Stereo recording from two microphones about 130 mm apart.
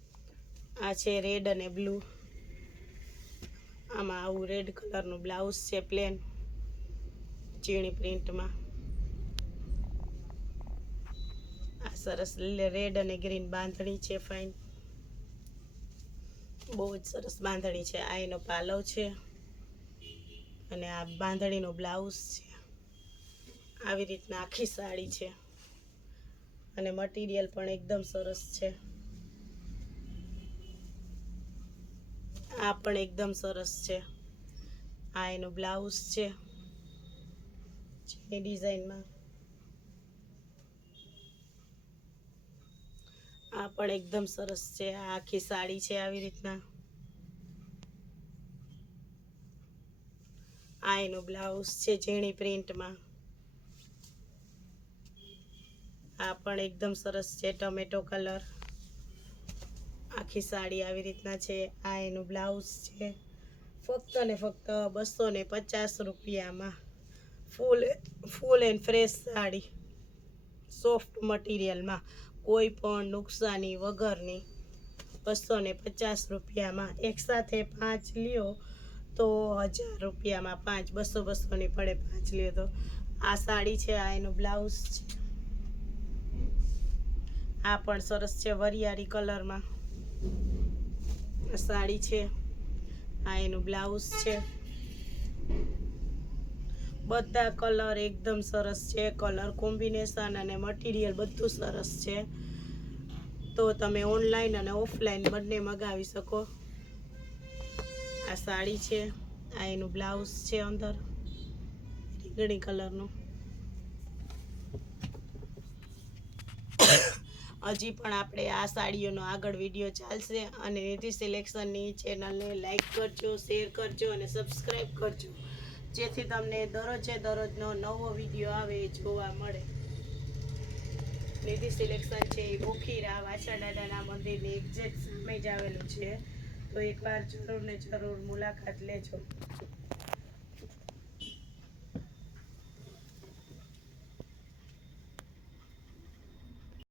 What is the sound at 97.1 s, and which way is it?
Speech, 10° left (ahead or behind).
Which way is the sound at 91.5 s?
15° left (ahead or behind).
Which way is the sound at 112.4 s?
Centre (ahead or behind).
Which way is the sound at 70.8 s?
10° left (ahead or behind).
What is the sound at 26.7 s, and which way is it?
Speech, 10° left (ahead or behind).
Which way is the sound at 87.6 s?
15° left (ahead or behind).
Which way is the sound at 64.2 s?
20° left (ahead or behind).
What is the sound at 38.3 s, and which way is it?
Speech, 15° left (ahead or behind).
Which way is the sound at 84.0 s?
15° left (ahead or behind).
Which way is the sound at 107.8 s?
20° left (ahead or behind).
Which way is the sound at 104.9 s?
15° left (ahead or behind).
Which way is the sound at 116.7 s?
65° left (ahead or behind).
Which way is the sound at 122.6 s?
70° left (ahead or behind).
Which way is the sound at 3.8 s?
10° left (ahead or behind).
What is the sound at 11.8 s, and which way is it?
Speech, centre (ahead or behind).